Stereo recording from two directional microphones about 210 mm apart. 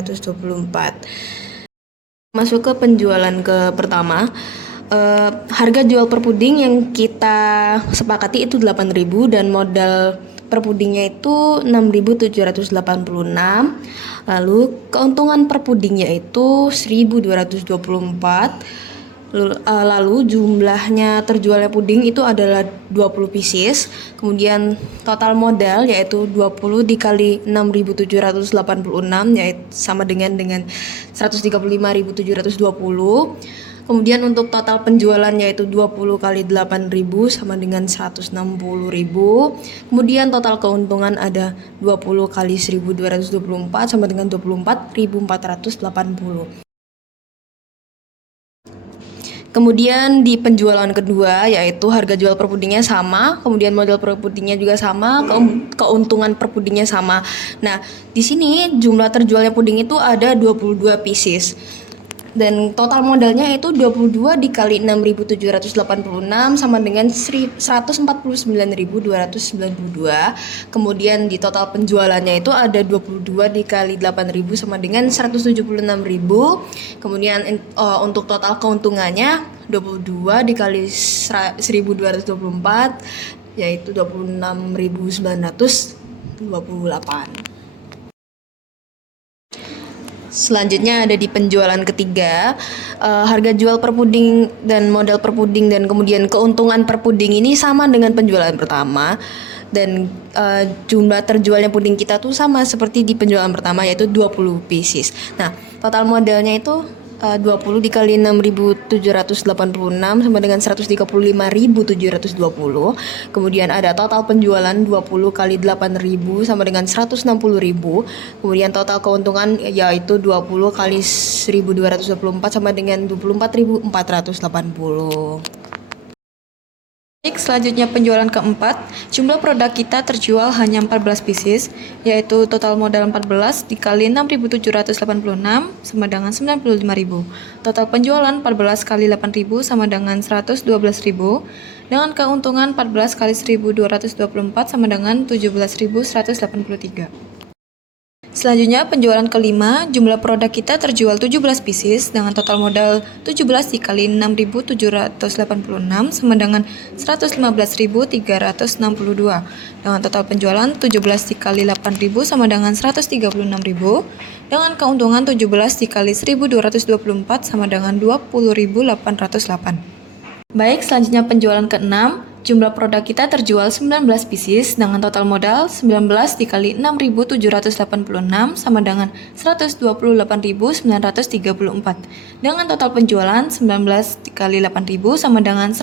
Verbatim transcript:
dua ribu dua puluh empat. Masuk ke penjualan ke pertama. Uh, harga jual per puding yang kita sepakati itu delapan ribu dan modal per pudingnya itu enam ribu tujuh ratus delapan puluh enam. Lalu keuntungan per pudingnya itu seribu dua ratus dua puluh empat. Lalu, uh, lalu jumlahnya terjualnya puding itu adalah dua puluh pieces. Kemudian total modal yaitu dua puluh dikali enam ribu tujuh ratus delapan puluh enam yaitu sama dengan dengan seratus tiga puluh lima ribu tujuh ratus dua puluh. Kemudian untuk total penjualan yaitu dua puluh kali delapan ribu sama dengan seratus enam puluh ribu. Kemudian total keuntungan ada dua puluh kali seribu dua ratus dua puluh empat sama dengan dua puluh empat ribu empat ratus delapan puluh. Kemudian di penjualan kedua yaitu harga jual per pudingnya sama, kemudian modal per pudingnya juga sama, keuntungan per pudingnya sama. Nah, di sini jumlah terjualnya puding itu ada dua puluh dua pieces. Dan total modalnya itu dua puluh dua dikali enam ribu tujuh ratus delapan puluh enam sama dengan seratus empat puluh sembilan ribu dua ratus sembilan puluh dua. Kemudian di total penjualannya itu ada dua puluh dua dikali delapan ribu sama dengan seratus tujuh puluh enam ribu. Kemudian uh, untuk total keuntungannya dua puluh dua dikali seribu dua ratus dua puluh empat yaitu dua puluh enam ribu sembilan ratus dua puluh delapan. Selanjutnya ada di penjualan ketiga, uh, harga jual per puding dan modal per puding dan kemudian keuntungan per puding ini sama dengan penjualan pertama. Dan uh, jumlah terjualnya puding kita tuh sama seperti di penjualan pertama yaitu dua puluh pieces. Nah, total modalnya itu uh, dua puluh dikali enam ribu tujuh ratus delapan puluh enam sama dengan seratus tiga puluh lima ribu tujuh ratus dua puluh. Kemudian ada total penjualan dua puluh kali delapan ribu sama dengan seratus enam puluh ribu. Kemudian total keuntungan yaitu dua puluh kali seribu dua ratus dua puluh empat sama dengan dua puluh empat ribu empat ratus delapan puluh. Selanjutnya penjualan keempat, jumlah produk kita terjual hanya empat belas pieces, yaitu total modal empat belas dikali enam ribu tujuh ratus delapan puluh enam sama dengan sembilan puluh lima ribu. Total penjualan empat belas kali delapan ribu sama dengan seratus dua belas ribu. Dengan keuntungan empat belas kali seribu dua ratus dua puluh empat sama dengan tujuh belas ribu seratus delapan puluh tiga. Selanjutnya penjualan kelima, jumlah produk kita terjual tujuh belas pieces dengan total modal tujuh belas dikali enam ribu tujuh ratus delapan puluh enam sama dengan seratus lima belas ribu tiga ratus enam puluh dua. Dengan total penjualan tujuh belas dikali delapan ribu sama dengan seratus tiga puluh enam ribu. Dengan keuntungan tujuh belas dikali seribu dua ratus dua puluh empat sama dengan dua puluh ribu delapan ratus delapan. Baik, selanjutnya penjualan keenam. Jumlah produk kita terjual sembilan belas pieces dengan total modal sembilan belas dikali enam ribu tujuh ratus delapan puluh enam sama dengan seratus dua puluh delapan ribu sembilan ratus tiga puluh empat. Dengan total penjualan sembilan belas dikali delapan ribu sama dengan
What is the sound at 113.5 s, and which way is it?
Speech, 55° right (ahead or behind).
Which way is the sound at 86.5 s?
50° right (ahead or behind).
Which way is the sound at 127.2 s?
55° right (ahead or behind).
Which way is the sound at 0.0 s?
45° right (ahead or behind).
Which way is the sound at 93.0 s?
55° right (ahead or behind).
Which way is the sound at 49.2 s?
50° right (ahead or behind).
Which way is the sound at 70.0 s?
50° right (ahead or behind).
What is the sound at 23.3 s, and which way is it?
A woman's voice, 50° right (ahead or behind).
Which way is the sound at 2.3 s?
45° right (ahead or behind).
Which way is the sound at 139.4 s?
50° right (ahead or behind).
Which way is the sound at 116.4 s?
55° right (ahead or behind).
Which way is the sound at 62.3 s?
40° right (ahead or behind).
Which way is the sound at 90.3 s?
40° right (ahead or behind).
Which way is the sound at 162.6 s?
45° right (ahead or behind).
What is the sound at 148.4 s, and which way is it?
A woman's voice, 45° right (ahead or behind).